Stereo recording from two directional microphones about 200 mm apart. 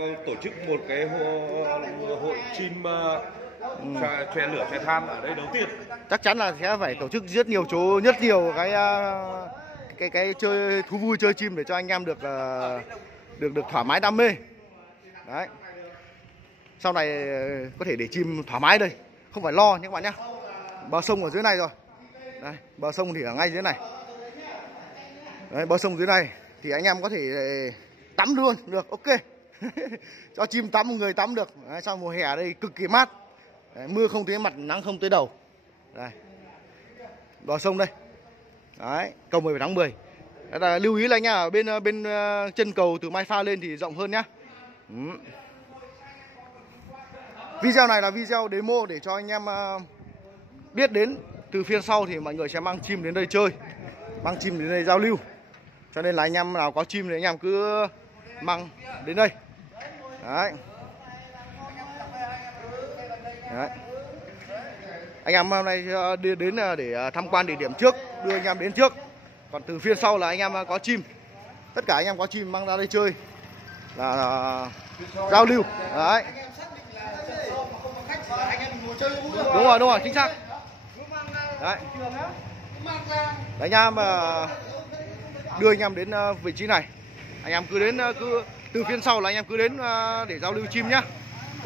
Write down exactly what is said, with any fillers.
Tổ chức một cái hội chim uh, chòe lửa chòe than ở đây đầu tiên. Chắc chắn là sẽ phải tổ chức rất nhiều chỗ, rất nhiều cái uh, cái cái chơi thú vui chơi chim để cho anh em được uh, được được thoải mái đam mê. Đấy. Sau này uh, có thể để chim thoải mái đây, không phải lo nhé các bạn nhé. Bờ sông ở dưới này rồi. Đây, bờ sông thì ở ngay dưới này. Đấy, bờ sông dưới này thì anh em có thể tắm luôn được, ok. Cho chim tắm, người tắm được. Đấy, sau mùa hè ở đây cực kỳ mát. Đấy, mưa không tới mặt, nắng không tới đầu. Đây, bờ sông đây. Đấy, cầu mười bảy tháng mười. Đấy là lưu ý là anh em ở bên bên chân cầu từ Mai Pha lên thì rộng hơn nhá. Ừ. Video này là video demo để cho anh em biết đến. Từ phiên sau thì mọi người sẽ mang chim đến đây chơi, mang chim đến đây giao lưu. Cho nên là anh em nào có chim thì anh em cứ mang đến đây. Đấy. Đấy. Anh em hôm nay đi đến để tham quan địa điểm trước, đưa anh em đến trước. Còn từ phiên sau là anh em có chim, tất cả anh em có chim mang ra đây chơi là, là giao lưu. Đấy. Đúng rồi, đúng rồi, chính xác. Đấy. Đấy anh em mà đưa anh em đến vị trí này, anh em cứ đến cứ từ phiên sau là anh em cứ đến để giao lưu chim nhá.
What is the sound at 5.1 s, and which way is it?
A man's voice, 25° left (ahead or behind).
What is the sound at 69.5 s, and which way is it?
A man's voice, 10° right (ahead or behind).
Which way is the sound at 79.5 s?
10° right (ahead or behind).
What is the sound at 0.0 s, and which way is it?
Speech, 60° right (ahead or behind).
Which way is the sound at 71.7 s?
15° right (ahead or behind).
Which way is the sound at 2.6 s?
30° right (ahead or behind).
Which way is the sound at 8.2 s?
10° left (ahead or behind).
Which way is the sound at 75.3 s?
Centre (ahead or behind).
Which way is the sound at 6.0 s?
5° right (ahead or behind).